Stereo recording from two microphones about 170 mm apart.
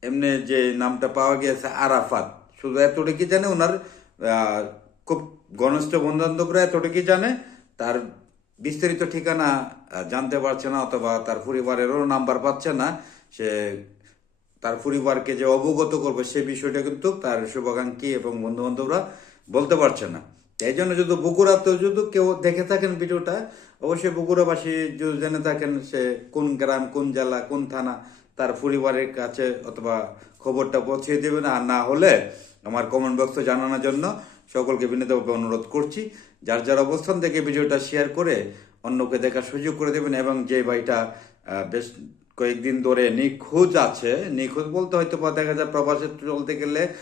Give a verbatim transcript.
এমনি যে নামটা পাওয়া গিয়েছে আরাফাত, শুধু এতটুকু জানে, ওনার খুব ঘনিষ্ঠ বন্ধুবান্ধবরা এতটুকু জানে, তার বিস্তারিত ঠিকানা জানতে পারছে না, অথবা তার পরিবারেরও নাম্বার পাচ্ছে না। সে তার পরিবারকে যে অবগত করবে সে বিষয়টা কিন্তু তার শুভাকাঙ্ক্ষী এবং বন্ধুবান্ধবরা বলতে পারছে না। এই জন্য যদি বগুড়াতেও যদি কেউ দেখে থাকেন ভিডিওটা, অবশ্যই বগুড়াবাসী যদি জেনে থাকেন সে কোন গ্রাম, কোন জেলা, কোন থানা, তার পরিবারের কাছে অথবা খবরটা পৌঁছে দেবেন। আর না হলে আমার কমেন্ট বক্সে জানানোর জন্য সকলকে বিনীতভাবে অনুরোধ করছি। যার যার অবস্থান থেকে ভিডিওটা শেয়ার করে অন্যকে দেখার সুযোগ করে দেবেন। এবং যে ভাইটা বেশ কয়েকদিন ধরে নিখোঁজ আছে, নিখোঁজ বলতে হয়তো বা দেখা যায় প্রবাসে চলতে গেলে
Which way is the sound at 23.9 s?
20° right (ahead or behind).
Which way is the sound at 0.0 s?
20° right (ahead or behind).